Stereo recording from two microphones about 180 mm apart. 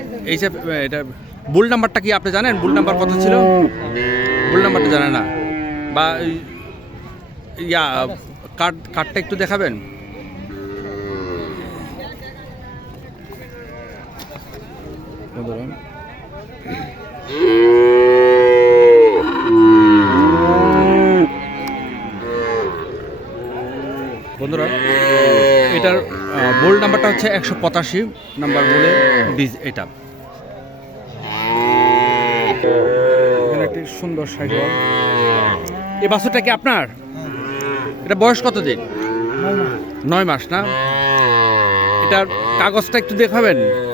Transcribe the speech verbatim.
এই যে এটা বুল নাম্বারটা কি আপনি জানেন? বুল নাম্বার কত ছিল? বুল নাম্বারটা জানেন না বা ইয়া কার্ড কার্ডটা একটু দেখাবেন? বন্ধুরা এটার বোল্ড নাম্বারটা হচ্ছে একশো পঁচাশি নাম্বার বোর্ডের বীজ। এটা একটি সুন্দর সাইকেল। এই বাছুরটা কি আপনার? এটা বয়স কত দিন? নয় মাস না? এটার কাগজটা একটু দেখাবেন?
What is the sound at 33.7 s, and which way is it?
Speech, 10° left (ahead or behind).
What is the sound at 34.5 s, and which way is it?
Speech, 30° right (ahead or behind).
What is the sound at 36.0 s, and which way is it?
Speech, 5° left (ahead or behind).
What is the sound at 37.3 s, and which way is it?
Moo, 45° left (ahead or behind).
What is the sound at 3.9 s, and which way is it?
Livestock, 55° left (ahead or behind).